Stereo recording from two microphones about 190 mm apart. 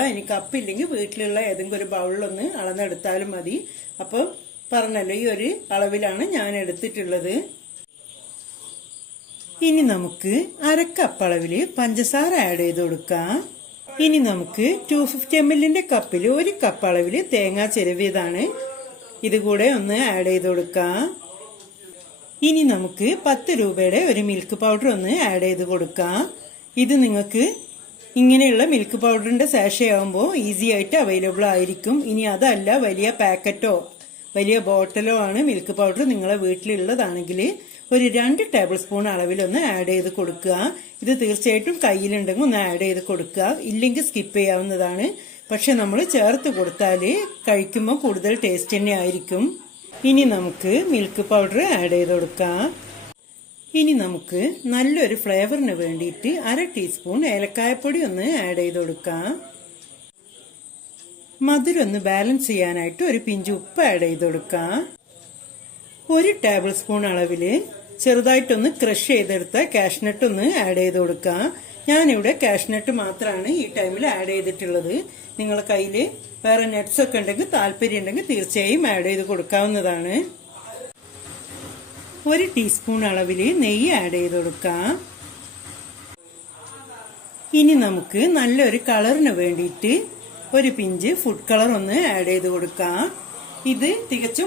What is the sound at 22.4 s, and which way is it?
Speech, 35° left (ahead or behind).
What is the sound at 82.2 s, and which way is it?
A woman's voice, 40° left (ahead or behind).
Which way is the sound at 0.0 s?
45° left (ahead or behind).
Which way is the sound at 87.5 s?
45° left (ahead or behind).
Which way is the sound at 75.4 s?
55° left (ahead or behind).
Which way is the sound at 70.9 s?
50° left (ahead or behind).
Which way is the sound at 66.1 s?
45° left (ahead or behind).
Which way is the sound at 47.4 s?
40° left (ahead or behind).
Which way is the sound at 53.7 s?
45° left (ahead or behind).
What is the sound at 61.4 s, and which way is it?
Speech, 40° left (ahead or behind).